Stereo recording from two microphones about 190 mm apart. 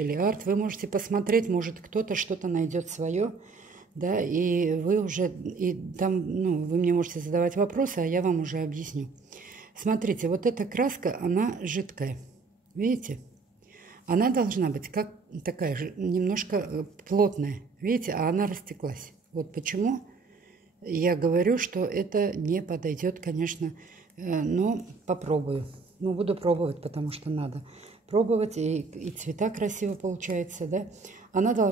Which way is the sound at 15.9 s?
45° right (ahead or behind).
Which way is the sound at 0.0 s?
50° right (ahead or behind).